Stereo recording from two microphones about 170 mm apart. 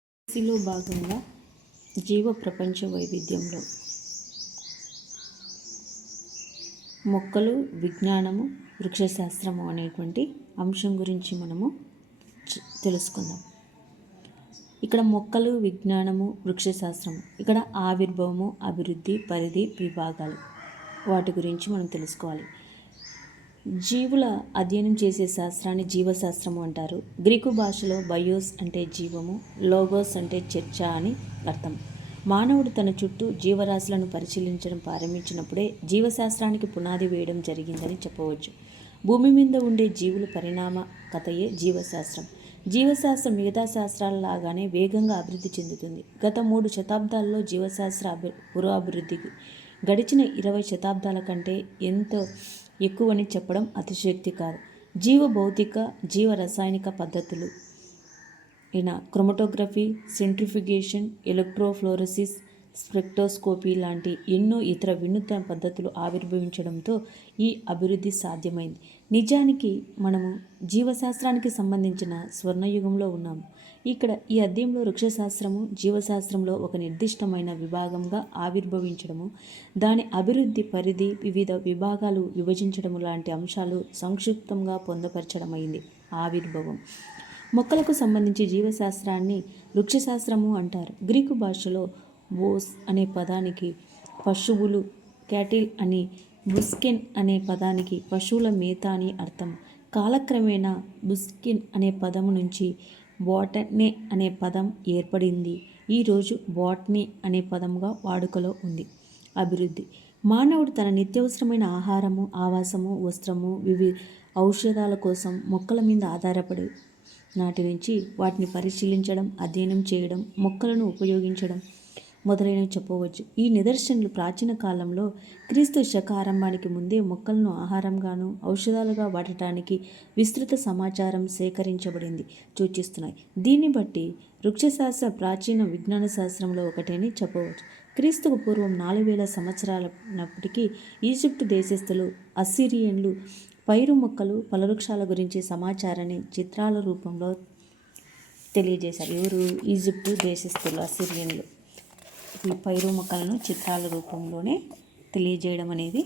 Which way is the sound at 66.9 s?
25° right (ahead or behind).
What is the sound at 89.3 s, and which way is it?
Speech, 20° right (ahead or behind).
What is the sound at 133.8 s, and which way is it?
Speech, 20° right (ahead or behind).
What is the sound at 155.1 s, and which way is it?
Speech, 25° left (ahead or behind).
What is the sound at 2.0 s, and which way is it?
A woman's voice, 15° right (ahead or behind).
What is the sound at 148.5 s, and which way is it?
Speech, 20° right (ahead or behind).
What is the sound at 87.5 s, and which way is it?
A woman's voice, 20° right (ahead or behind).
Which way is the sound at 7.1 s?
15° right (ahead or behind).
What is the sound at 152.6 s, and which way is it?
Speech, 20° right (ahead or behind).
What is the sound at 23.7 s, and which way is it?
A woman's voice, 20° right (ahead or behind).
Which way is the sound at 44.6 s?
25° right (ahead or behind).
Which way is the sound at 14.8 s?
15° right (ahead or behind).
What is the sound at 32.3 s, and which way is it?
A woman's voice, 20° right (ahead or behind).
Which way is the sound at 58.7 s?
20° right (ahead or behind).